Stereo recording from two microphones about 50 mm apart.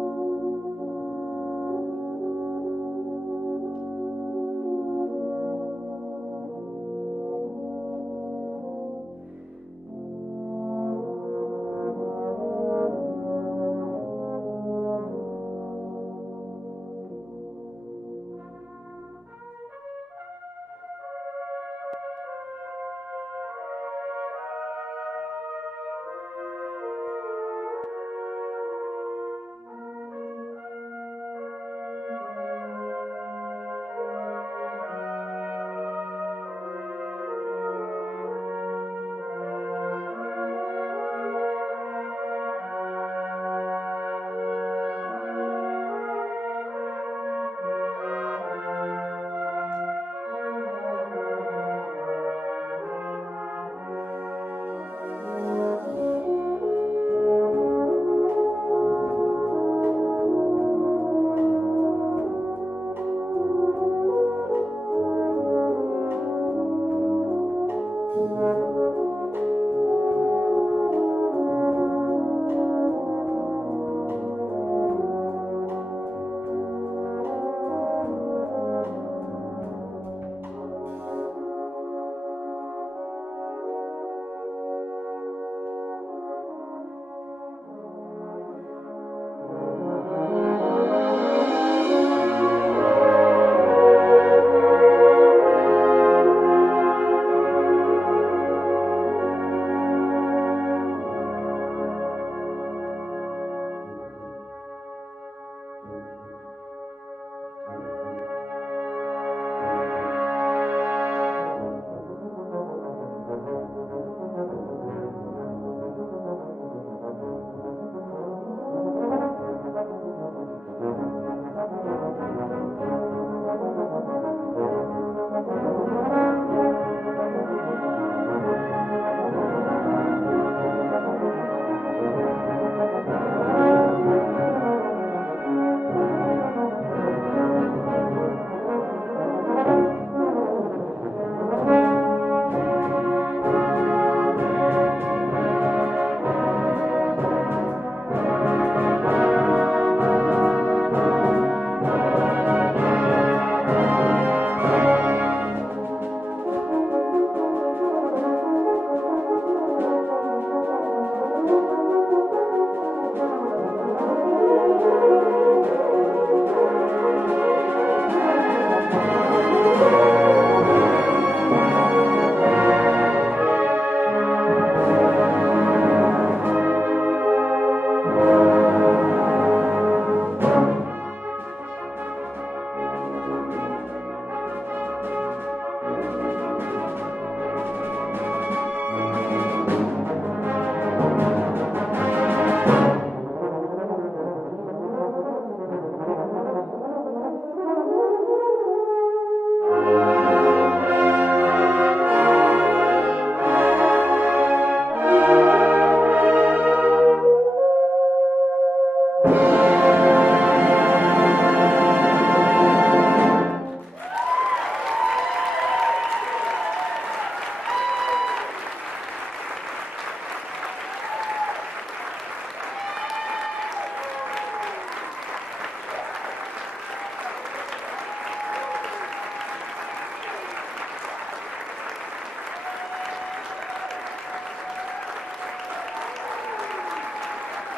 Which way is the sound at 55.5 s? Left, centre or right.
Right.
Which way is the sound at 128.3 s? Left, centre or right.
Right.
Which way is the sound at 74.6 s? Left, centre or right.
Right.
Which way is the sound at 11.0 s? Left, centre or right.
Centre.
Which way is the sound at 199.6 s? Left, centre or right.
Right.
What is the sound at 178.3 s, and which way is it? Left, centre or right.
Music, right.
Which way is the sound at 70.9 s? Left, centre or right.
Right.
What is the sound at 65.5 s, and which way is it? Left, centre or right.
French horn, right.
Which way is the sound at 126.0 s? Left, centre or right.
Right.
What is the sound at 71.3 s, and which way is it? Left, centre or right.
Brass instrument, right.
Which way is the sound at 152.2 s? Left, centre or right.
Right.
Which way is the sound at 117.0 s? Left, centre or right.
Right.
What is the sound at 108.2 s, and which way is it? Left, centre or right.
Brass instrument, right.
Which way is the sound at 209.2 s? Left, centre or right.
Right.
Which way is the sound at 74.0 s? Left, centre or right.
Right.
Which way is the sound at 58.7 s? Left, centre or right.
Right.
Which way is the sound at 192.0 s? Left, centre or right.
Right.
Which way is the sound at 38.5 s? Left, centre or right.
Right.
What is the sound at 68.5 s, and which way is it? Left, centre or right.
French horn, right.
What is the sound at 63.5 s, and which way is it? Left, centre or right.
Brass instrument, right.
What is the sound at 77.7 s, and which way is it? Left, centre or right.
French horn, right.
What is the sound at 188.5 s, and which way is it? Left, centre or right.
Music, right.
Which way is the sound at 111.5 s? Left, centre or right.
Centre.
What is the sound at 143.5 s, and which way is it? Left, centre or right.
Brass instrument, centre.